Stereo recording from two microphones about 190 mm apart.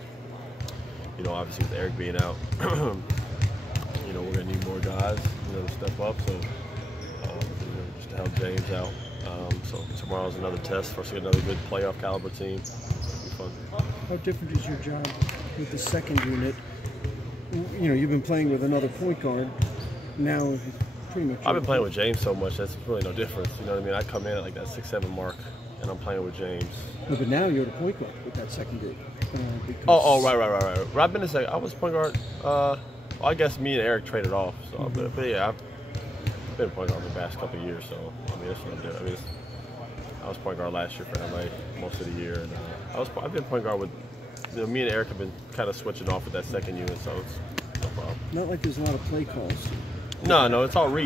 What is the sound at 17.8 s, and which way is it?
Speech, 50° left (ahead or behind).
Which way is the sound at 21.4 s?
5° left (ahead or behind).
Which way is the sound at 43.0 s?
5° left (ahead or behind).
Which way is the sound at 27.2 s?
45° left (ahead or behind).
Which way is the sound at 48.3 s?
50° left (ahead or behind).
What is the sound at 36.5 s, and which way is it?
Speech, 5° left (ahead or behind).